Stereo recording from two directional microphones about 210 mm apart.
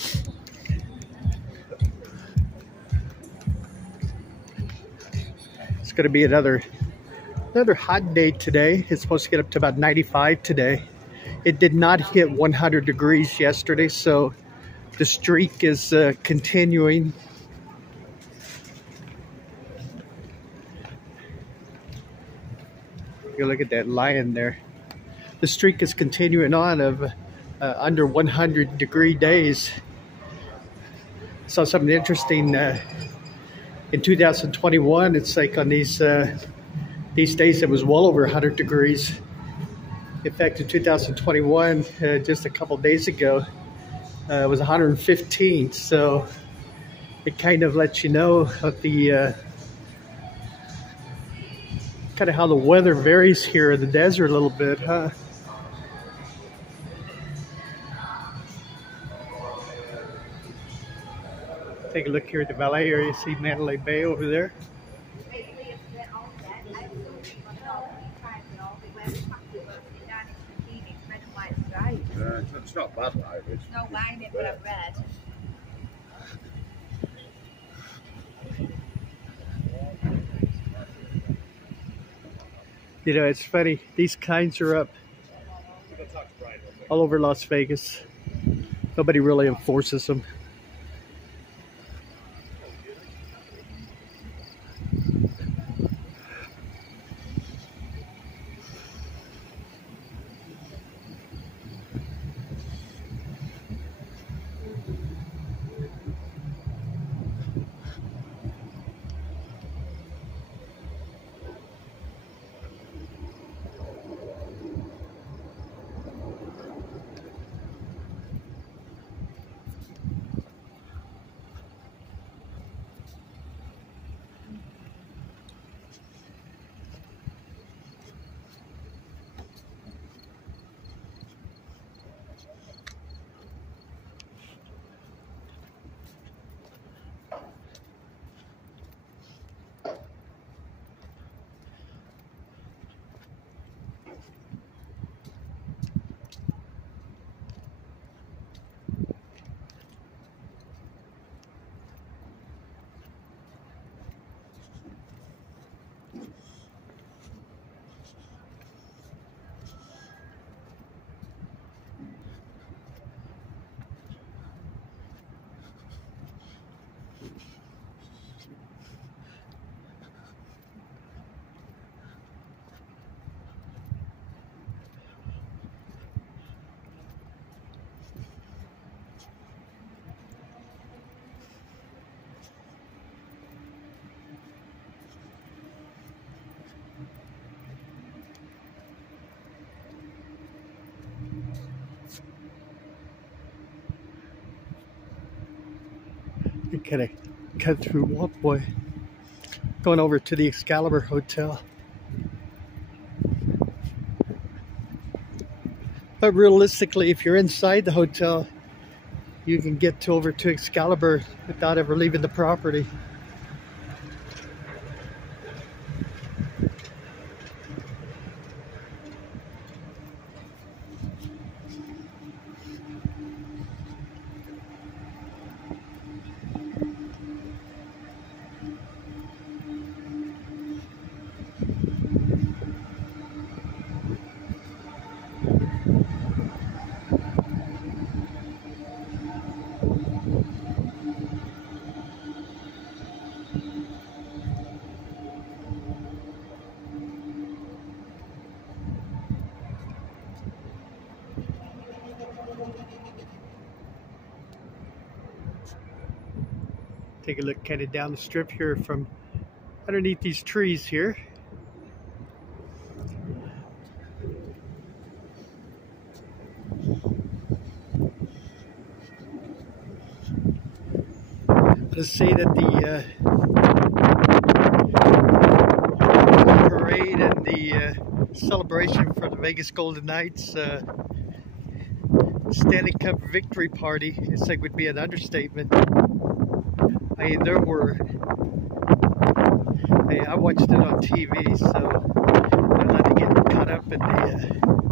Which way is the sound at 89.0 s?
15° left (ahead or behind).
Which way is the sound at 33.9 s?
20° left (ahead or behind).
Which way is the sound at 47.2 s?
20° left (ahead or behind).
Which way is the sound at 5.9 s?
15° left (ahead or behind).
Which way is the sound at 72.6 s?
45° left (ahead or behind).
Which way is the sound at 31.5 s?
20° left (ahead or behind).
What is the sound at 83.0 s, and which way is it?
Speech, 10° left (ahead or behind).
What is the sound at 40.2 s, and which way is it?
Speech, 20° left (ahead or behind).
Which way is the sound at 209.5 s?
20° left (ahead or behind).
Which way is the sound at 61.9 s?
Centre (ahead or behind).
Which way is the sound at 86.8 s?
10° left (ahead or behind).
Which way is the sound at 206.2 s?
20° left (ahead or behind).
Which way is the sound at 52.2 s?
20° left (ahead or behind).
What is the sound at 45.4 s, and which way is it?
Speech, 20° left (ahead or behind).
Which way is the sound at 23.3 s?
10° left (ahead or behind).